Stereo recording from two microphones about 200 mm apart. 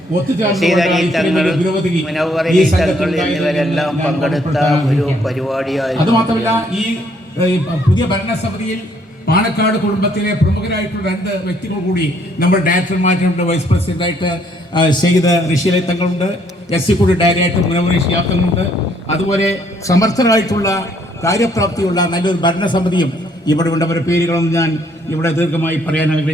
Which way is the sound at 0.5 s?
Centre (ahead or behind).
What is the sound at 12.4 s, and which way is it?
A man's voice, 45° left (ahead or behind).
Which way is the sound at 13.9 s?
25° left (ahead or behind).